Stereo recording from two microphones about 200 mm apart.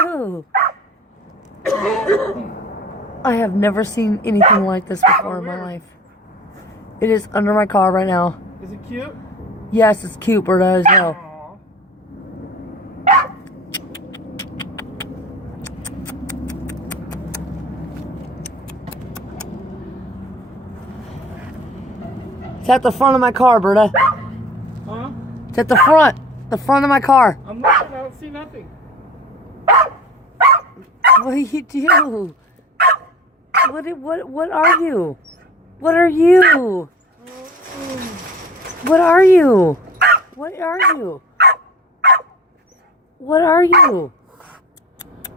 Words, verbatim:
Oh. I have never seen anything like this before in my life. It is under my car right now. Is it cute? Yes, it's cute, but as no. It's at the front of my car, Berta. Huh? It's at the front. The front of my car. I'm looking. I don't see nothing. What do you do? What, what, what are you? What are you? What are you? What are you? What are you?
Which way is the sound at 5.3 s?
5° left (ahead or behind).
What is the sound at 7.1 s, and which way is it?
Speech, 10° left (ahead or behind).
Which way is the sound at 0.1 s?
10° left (ahead or behind).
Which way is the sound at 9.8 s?
10° left (ahead or behind).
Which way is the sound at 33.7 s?
15° left (ahead or behind).